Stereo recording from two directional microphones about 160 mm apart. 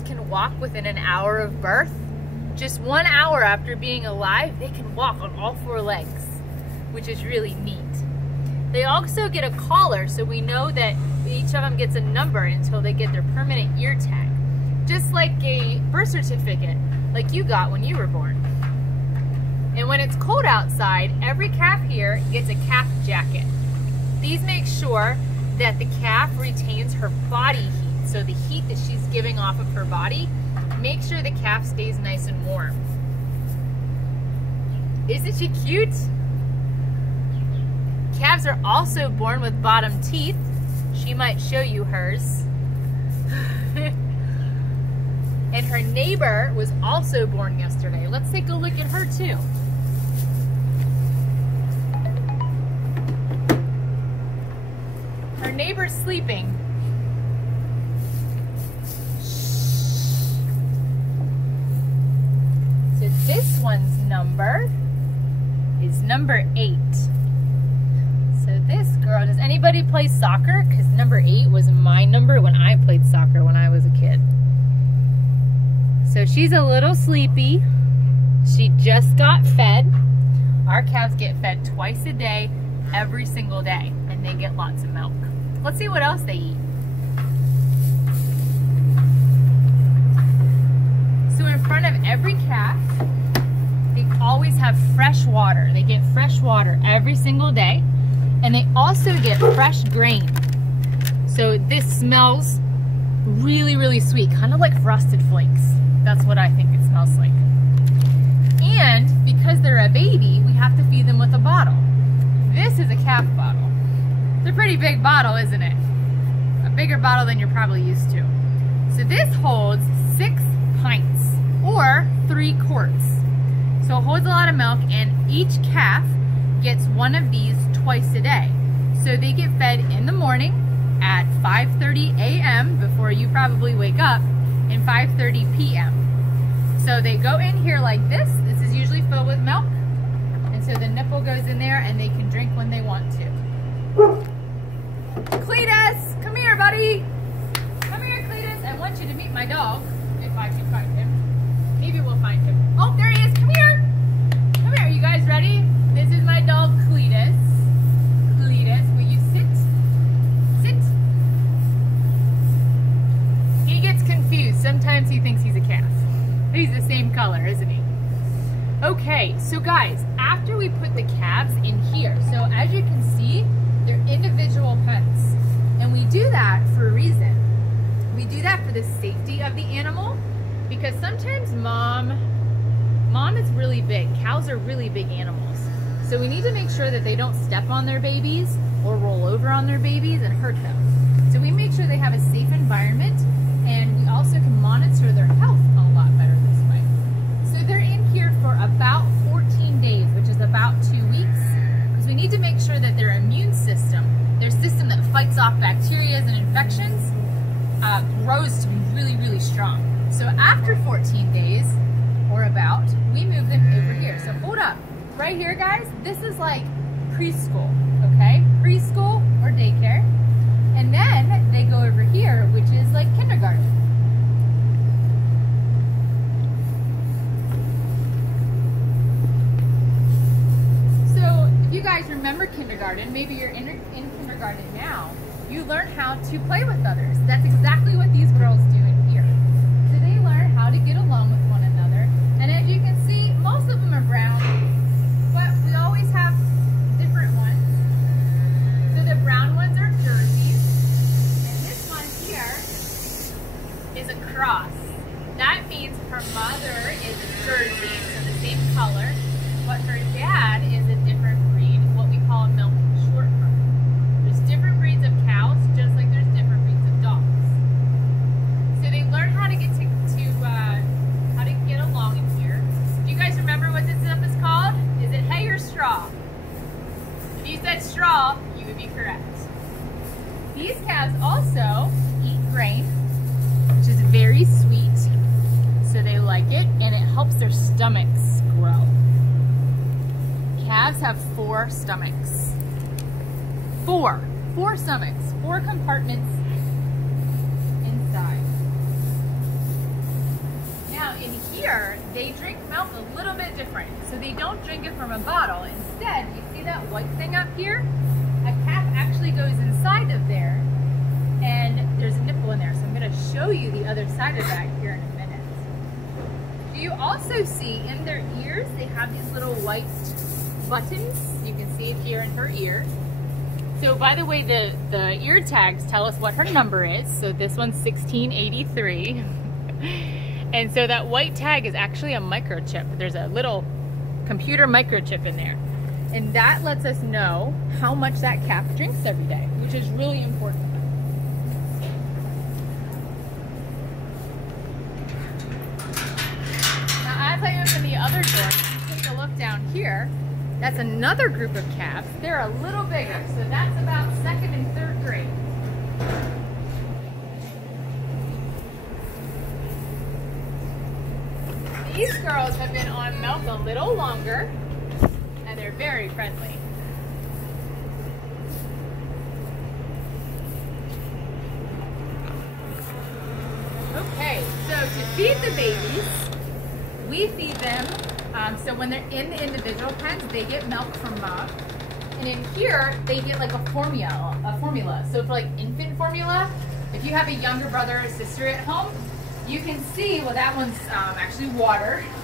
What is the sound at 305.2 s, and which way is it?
Speech, 10° right (ahead or behind).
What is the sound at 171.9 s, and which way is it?
A woman's voice, 25° right (ahead or behind).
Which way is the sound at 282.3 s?
15° right (ahead or behind).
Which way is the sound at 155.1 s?
10° right (ahead or behind).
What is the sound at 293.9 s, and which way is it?
A woman's voice, 10° right (ahead or behind).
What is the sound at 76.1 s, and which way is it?
Speech, 60° right (ahead or behind).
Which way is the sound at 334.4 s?
25° right (ahead or behind).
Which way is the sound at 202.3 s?
25° right (ahead or behind).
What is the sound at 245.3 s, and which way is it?
Vehicle, 20° right (ahead or behind).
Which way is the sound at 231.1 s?
20° right (ahead or behind).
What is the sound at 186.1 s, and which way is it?
Speech, 20° right (ahead or behind).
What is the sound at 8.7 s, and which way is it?
A woman's voice, 10° right (ahead or behind).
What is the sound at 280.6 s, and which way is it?
A woman's voice, 15° right (ahead or behind).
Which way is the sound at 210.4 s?
25° right (ahead or behind).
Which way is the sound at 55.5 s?
10° right (ahead or behind).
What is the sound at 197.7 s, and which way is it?
Vehicle, 25° right (ahead or behind).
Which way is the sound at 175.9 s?
20° right (ahead or behind).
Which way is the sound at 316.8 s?
15° right (ahead or behind).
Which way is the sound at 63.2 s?
25° right (ahead or behind).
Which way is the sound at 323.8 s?
35° right (ahead or behind).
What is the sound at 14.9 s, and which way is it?
A woman's voice, 15° right (ahead or behind).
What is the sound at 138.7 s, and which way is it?
Vehicle, 15° right (ahead or behind).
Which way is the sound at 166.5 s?
15° right (ahead or behind).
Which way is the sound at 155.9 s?
15° right (ahead or behind).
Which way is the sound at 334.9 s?
40° right (ahead or behind).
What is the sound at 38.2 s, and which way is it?
Speech, 15° right (ahead or behind).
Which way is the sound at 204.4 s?
25° right (ahead or behind).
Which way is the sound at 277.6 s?
5° right (ahead or behind).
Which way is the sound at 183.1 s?
Centre (ahead or behind).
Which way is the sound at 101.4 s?
55° right (ahead or behind).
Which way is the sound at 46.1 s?
15° right (ahead or behind).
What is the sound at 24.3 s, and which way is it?
A woman's voice, 10° right (ahead or behind).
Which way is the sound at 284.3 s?
20° left (ahead or behind).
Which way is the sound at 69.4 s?
15° right (ahead or behind).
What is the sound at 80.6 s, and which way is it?
Speech, 25° right (ahead or behind).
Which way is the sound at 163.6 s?
15° right (ahead or behind).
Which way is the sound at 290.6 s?
30° right (ahead or behind).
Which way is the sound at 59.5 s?
25° right (ahead or behind).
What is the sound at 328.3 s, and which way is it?
Speech, 15° right (ahead or behind).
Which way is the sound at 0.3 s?
15° right (ahead or behind).